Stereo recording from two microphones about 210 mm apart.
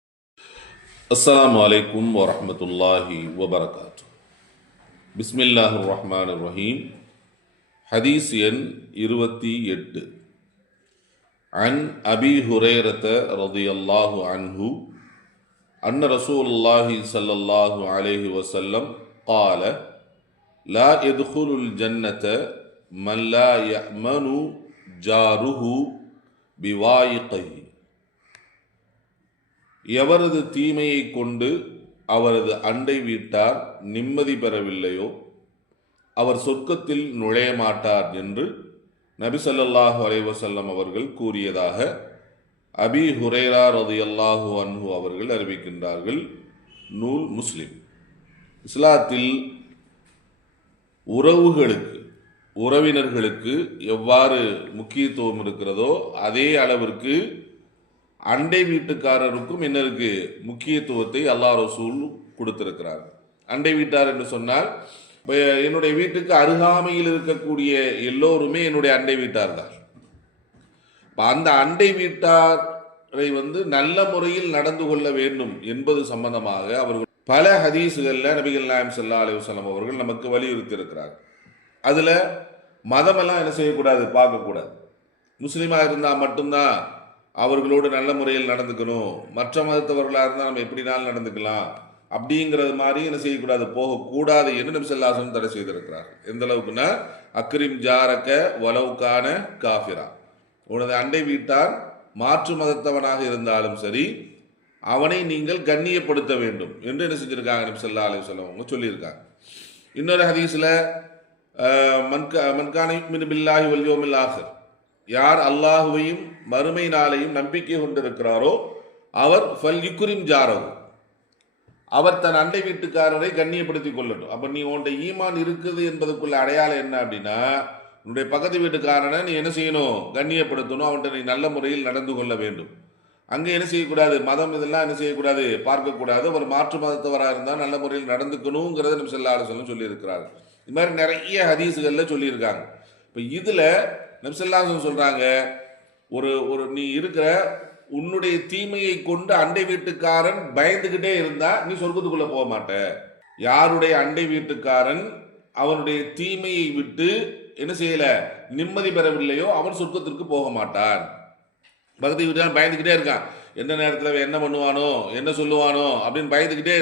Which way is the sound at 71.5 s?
30° left (ahead or behind).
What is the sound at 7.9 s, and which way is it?
A man's voice, 25° left (ahead or behind).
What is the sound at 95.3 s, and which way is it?
A man's voice, 30° left (ahead or behind).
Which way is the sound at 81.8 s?
30° left (ahead or behind).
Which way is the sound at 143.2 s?
30° left (ahead or behind).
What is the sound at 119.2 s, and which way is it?
A man's voice, 30° left (ahead or behind).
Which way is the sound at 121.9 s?
30° left (ahead or behind).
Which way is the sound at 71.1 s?
30° left (ahead or behind).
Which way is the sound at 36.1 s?
25° left (ahead or behind).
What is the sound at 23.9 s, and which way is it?
Speech, 25° left (ahead or behind).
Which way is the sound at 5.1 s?
25° left (ahead or behind).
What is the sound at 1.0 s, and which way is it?
A man's voice, 25° left (ahead or behind).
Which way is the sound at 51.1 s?
25° left (ahead or behind).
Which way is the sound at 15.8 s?
25° left (ahead or behind).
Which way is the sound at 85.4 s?
35° left (ahead or behind).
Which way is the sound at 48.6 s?
30° left (ahead or behind).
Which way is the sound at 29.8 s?
25° left (ahead or behind).